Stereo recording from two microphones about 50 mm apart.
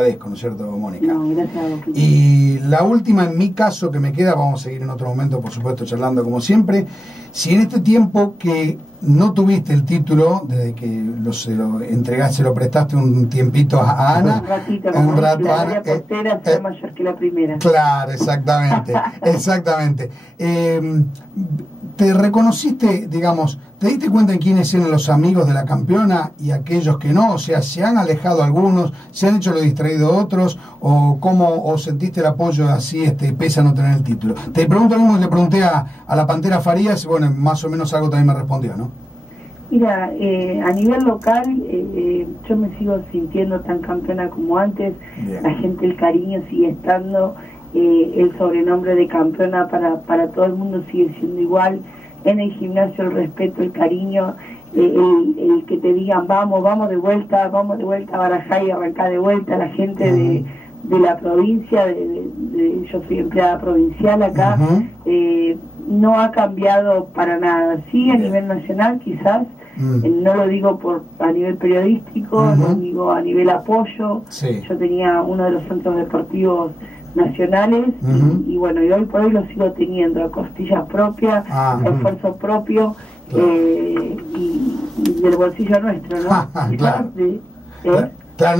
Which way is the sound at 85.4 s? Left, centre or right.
Left.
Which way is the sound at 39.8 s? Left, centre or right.
Left.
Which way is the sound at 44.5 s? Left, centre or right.
Left.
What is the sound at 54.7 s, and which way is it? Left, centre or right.
A woman's voice, left.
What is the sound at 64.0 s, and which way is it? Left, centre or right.
A woman's voice, left.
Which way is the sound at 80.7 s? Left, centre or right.
Left.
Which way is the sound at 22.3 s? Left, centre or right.
Centre.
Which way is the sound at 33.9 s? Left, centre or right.
Left.